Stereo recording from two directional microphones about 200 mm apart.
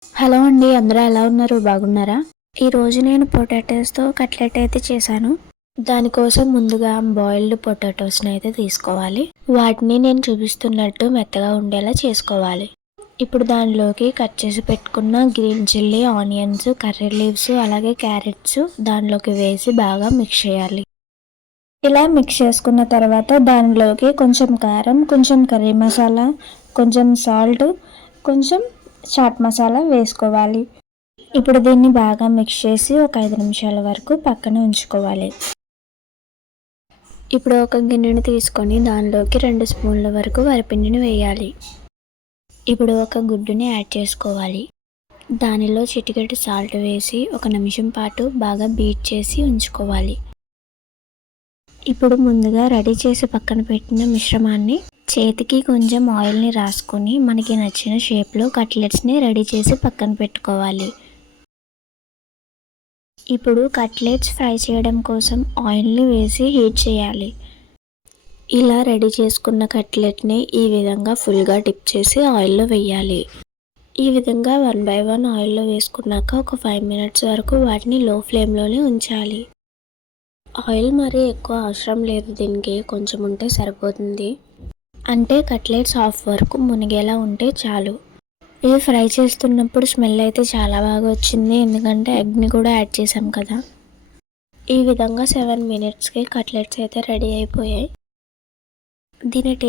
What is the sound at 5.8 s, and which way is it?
A woman's voice, 35° left (ahead or behind).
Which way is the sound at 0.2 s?
45° left (ahead or behind).